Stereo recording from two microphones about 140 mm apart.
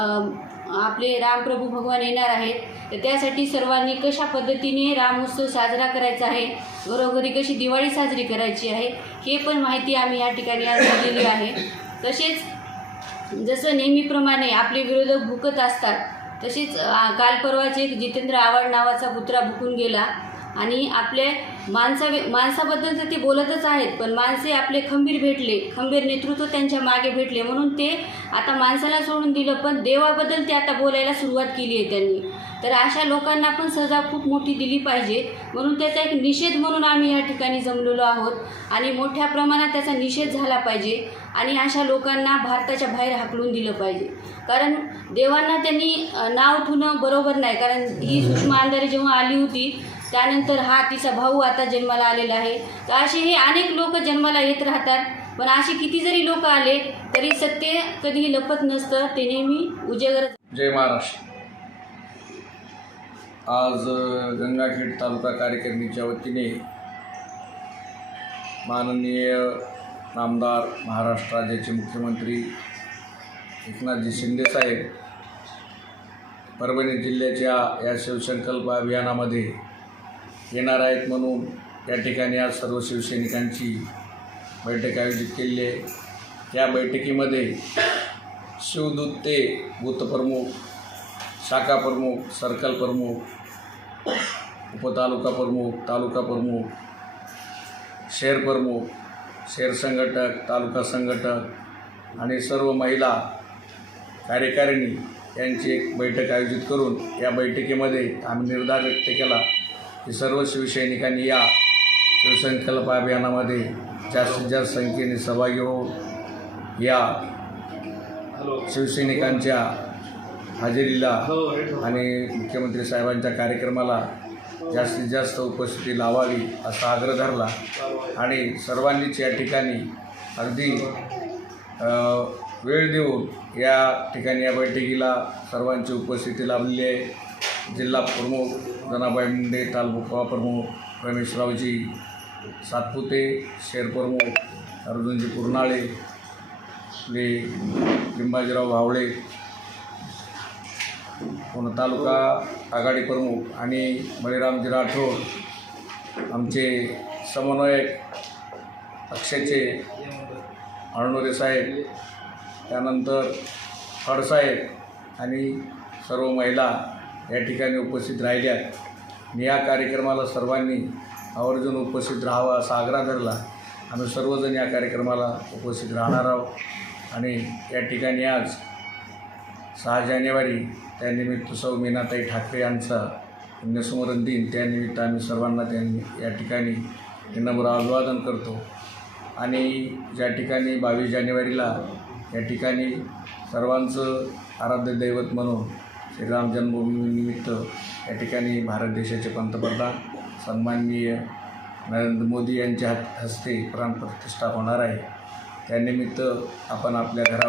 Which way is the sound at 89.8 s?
Centre (ahead or behind).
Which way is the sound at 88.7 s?
45° left (ahead or behind).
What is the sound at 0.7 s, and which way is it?
A woman's voice, 45° left (ahead or behind).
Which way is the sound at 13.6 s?
45° left (ahead or behind).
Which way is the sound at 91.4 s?
40° left (ahead or behind).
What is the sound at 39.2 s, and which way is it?
A woman's voice, 45° left (ahead or behind).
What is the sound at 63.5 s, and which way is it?
A woman's voice, 45° left (ahead or behind).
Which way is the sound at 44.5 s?
45° left (ahead or behind).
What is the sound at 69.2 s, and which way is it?
A man's voice, 40° left (ahead or behind).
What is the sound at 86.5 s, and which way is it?
A man's voice, 40° left (ahead or behind).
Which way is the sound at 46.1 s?
45° left (ahead or behind).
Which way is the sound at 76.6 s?
40° left (ahead or behind).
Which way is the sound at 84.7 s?
30° left (ahead or behind).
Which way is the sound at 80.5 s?
40° left (ahead or behind).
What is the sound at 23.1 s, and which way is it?
A woman's voice, 45° left (ahead or behind).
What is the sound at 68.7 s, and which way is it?
A woman's voice, 45° left (ahead or behind).